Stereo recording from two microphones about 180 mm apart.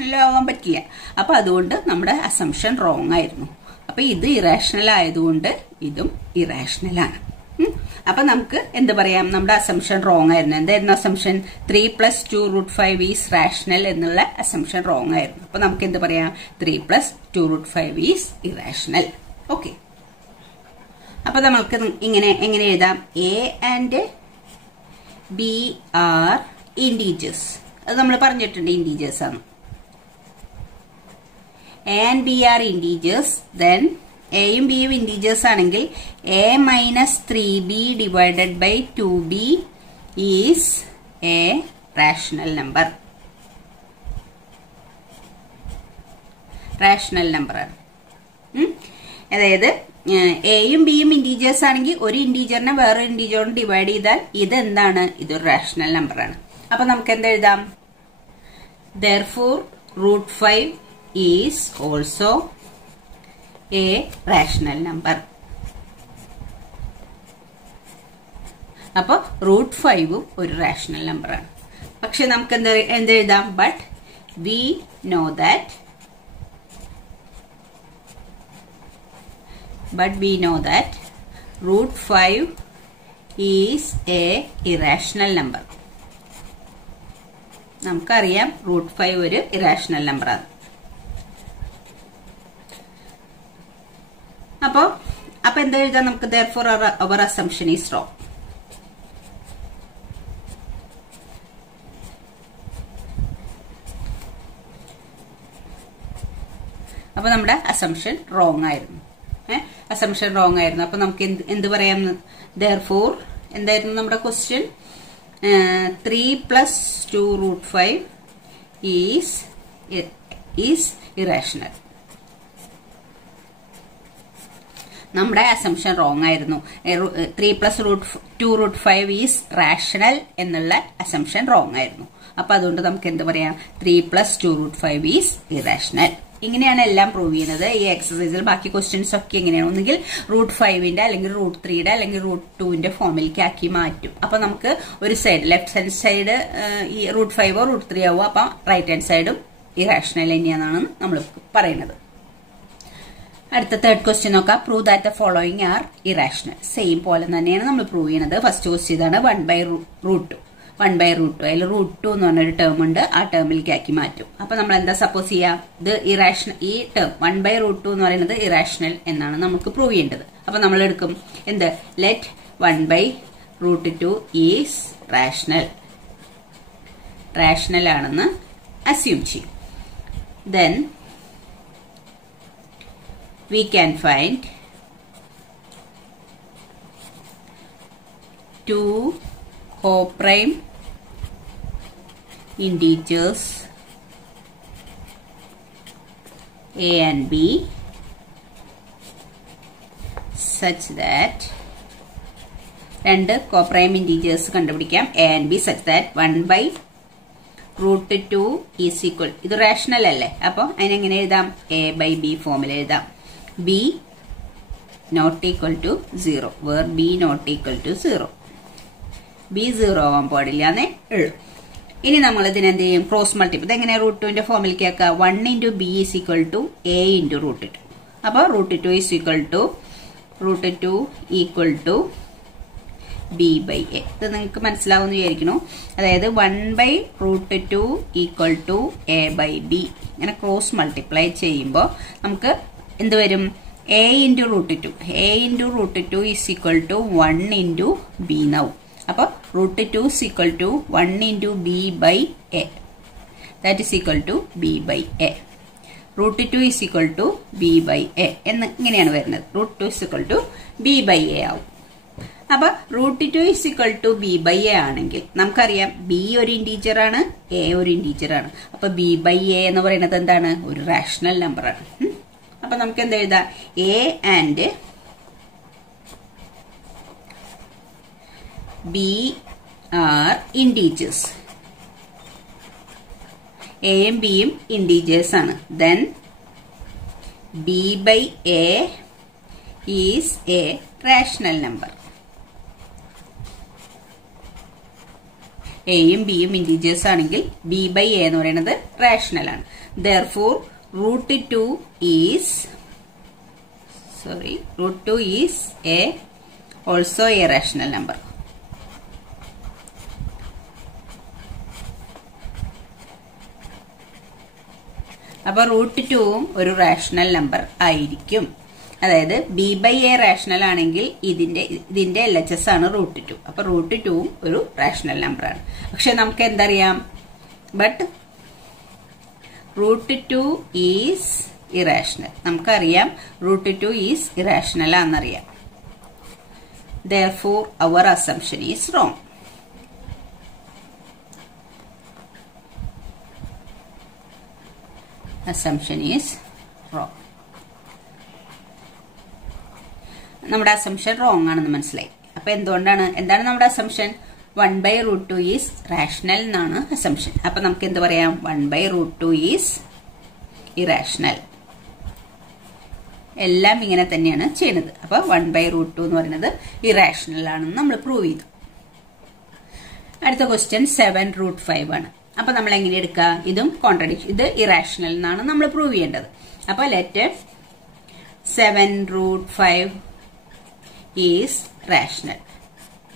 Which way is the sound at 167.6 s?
70° right (ahead or behind).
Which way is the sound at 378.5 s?
75° right (ahead or behind).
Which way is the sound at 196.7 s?
70° right (ahead or behind).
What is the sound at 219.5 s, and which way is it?
A woman's voice, 65° right (ahead or behind).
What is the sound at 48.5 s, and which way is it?
A woman's voice, 60° right (ahead or behind).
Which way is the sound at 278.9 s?
65° right (ahead or behind).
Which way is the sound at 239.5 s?
65° right (ahead or behind).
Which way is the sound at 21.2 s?
65° right (ahead or behind).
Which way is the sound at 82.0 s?
75° right (ahead or behind).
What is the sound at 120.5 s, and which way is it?
Speech, 70° right (ahead or behind).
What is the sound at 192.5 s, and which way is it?
A woman's voice, 70° right (ahead or behind).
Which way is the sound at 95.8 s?
70° right (ahead or behind).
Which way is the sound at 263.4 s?
70° right (ahead or behind).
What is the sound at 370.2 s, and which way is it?
A woman's voice, 65° right (ahead or behind).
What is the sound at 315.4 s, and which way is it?
A woman's voice, 60° right (ahead or behind).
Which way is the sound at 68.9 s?
75° right (ahead or behind).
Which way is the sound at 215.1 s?
65° right (ahead or behind).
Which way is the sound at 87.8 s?
75° right (ahead or behind).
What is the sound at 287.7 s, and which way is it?
A woman's voice, 60° right (ahead or behind).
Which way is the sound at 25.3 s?
65° right (ahead or behind).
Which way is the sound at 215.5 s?
65° right (ahead or behind).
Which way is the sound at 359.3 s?
65° right (ahead or behind).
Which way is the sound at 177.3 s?
75° right (ahead or behind).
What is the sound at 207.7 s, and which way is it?
Speech, 65° right (ahead or behind).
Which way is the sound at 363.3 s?
65° right (ahead or behind).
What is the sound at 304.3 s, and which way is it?
A woman's voice, 60° right (ahead or behind).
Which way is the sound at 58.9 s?
70° right (ahead or behind).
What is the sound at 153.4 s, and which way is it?
A woman's voice, 60° right (ahead or behind).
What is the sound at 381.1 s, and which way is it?
A woman's voice, 75° right (ahead or behind).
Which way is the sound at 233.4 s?
60° right (ahead or behind).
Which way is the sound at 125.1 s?
65° right (ahead or behind).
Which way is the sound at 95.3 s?
70° right (ahead or behind).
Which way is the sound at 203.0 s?
70° right (ahead or behind).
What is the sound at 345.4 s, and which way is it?
Speech, 60° right (ahead or behind).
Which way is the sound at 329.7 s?
65° right (ahead or behind).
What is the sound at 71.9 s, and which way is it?
Speech, 65° right (ahead or behind).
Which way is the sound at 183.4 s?
75° right (ahead or behind).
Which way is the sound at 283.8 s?
65° right (ahead or behind).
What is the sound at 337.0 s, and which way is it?
Speech, 65° right (ahead or behind).